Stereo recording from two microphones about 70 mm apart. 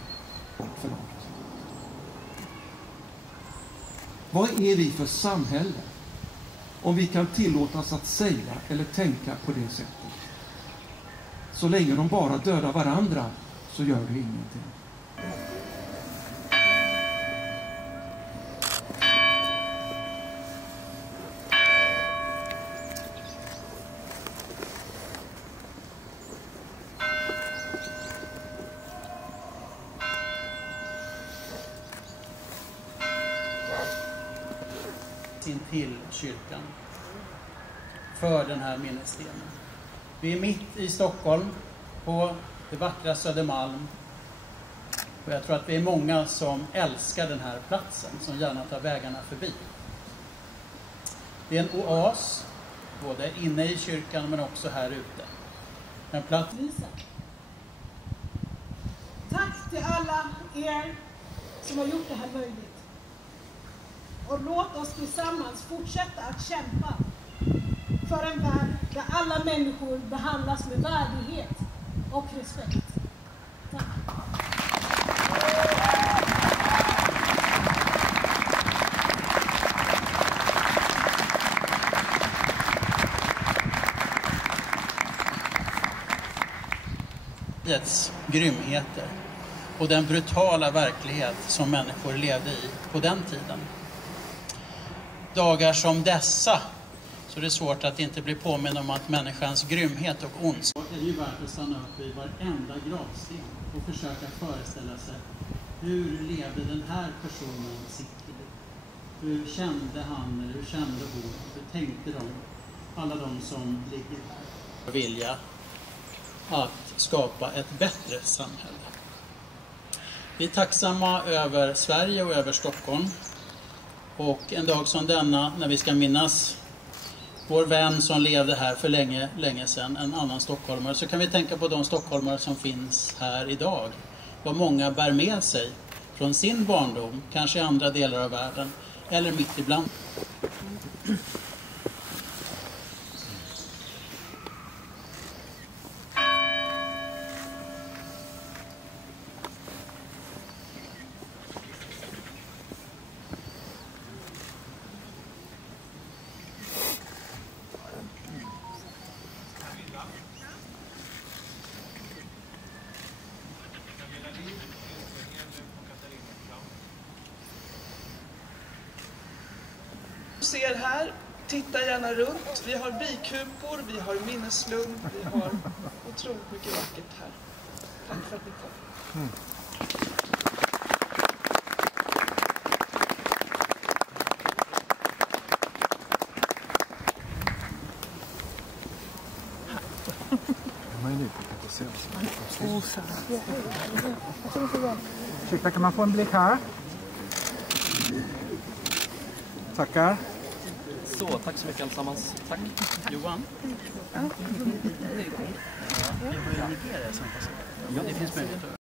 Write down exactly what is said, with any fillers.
och förlåt. Vad är vi för samhälle om vi kan tillåtas att säga eller tänka på det sättet? Så länge de bara dödar varandra så gör det ingenting. Till kyrkan för den här minnesstenen. Vi är mitt i Stockholm på det vackra Södermalm, och jag tror att vi är många som älskar den här platsen, som gärna tar vägarna förbi. Det är en oas både inne i kyrkan men också här ute. En plats. Tack till alla er som har gjort det här möjligt. Och låt oss tillsammans fortsätta att kämpa för en värld där alla människor behandlas med värdighet och respekt. Tack. Grymheter och den brutala verklighet som människor levde i på den tiden. Dagar som dessa så är det svårt att inte bli påminn om att människans grymhet och ondska. Det är ju värt att stanna upp i varenda gravsten och försöka föreställa sig hur levde den här personen sitt liv. Hur kände han eller hur kände hon? Hur tänkte de, alla de som ligger här? Vilja att skapa ett bättre samhälle. Vi är tacksamma över Sverige och över Stockholm. Och en dag som denna, när vi ska minnas vår vän som levde här för länge, länge sedan, en annan stockholmare, så kan vi tänka på de stockholmare som finns här idag. Vad många bär med sig från sin barndom, kanske i andra delar av världen, eller mitt ibland. Ser här, titta gärna runt. Vi har bikupor, vi har minneslund, vi har otroligt mycket vackert här. Tack för att ni kom. Mm. Ursäkta, kan man få en blick här? Tackar. Så, tack så mycket allesammans. Tack. Johan. Ja. Ja, det finns möjlighet.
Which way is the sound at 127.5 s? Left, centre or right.
Left.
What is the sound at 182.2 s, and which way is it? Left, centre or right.
Applause, right.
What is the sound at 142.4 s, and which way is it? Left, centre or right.
Walk, right.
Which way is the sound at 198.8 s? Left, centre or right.
Centre.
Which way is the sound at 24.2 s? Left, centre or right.
Right.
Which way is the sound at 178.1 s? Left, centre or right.
Centre.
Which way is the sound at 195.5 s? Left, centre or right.
Left.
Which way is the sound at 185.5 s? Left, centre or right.
Right.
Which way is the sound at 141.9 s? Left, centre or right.
Right.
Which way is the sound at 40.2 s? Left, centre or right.
Left.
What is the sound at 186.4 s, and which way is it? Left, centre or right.
Applause, centre.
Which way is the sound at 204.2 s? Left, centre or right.
Centre.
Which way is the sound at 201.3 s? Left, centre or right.
Left.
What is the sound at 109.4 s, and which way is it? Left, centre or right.
Speech, centre.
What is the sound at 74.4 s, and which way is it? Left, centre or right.
Walk, centre.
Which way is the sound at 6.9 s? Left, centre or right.
Centre.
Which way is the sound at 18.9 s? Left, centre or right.
Centre.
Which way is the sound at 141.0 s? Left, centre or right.
Right.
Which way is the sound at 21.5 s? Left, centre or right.
Centre.